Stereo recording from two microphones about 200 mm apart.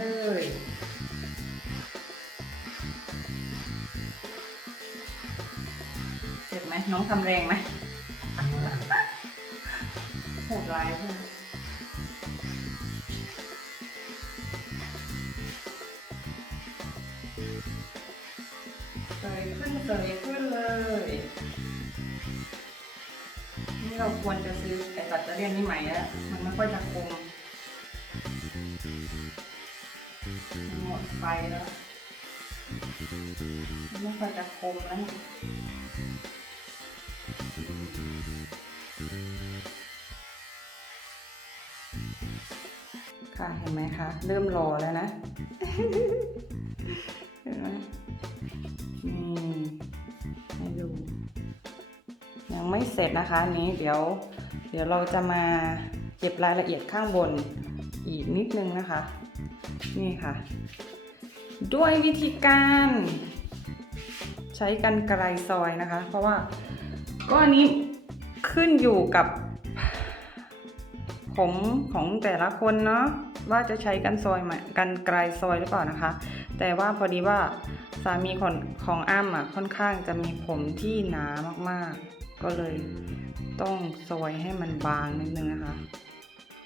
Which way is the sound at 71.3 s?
Centre (ahead or behind).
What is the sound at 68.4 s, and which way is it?
Music, 10° left (ahead or behind).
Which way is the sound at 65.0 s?
15° left (ahead or behind).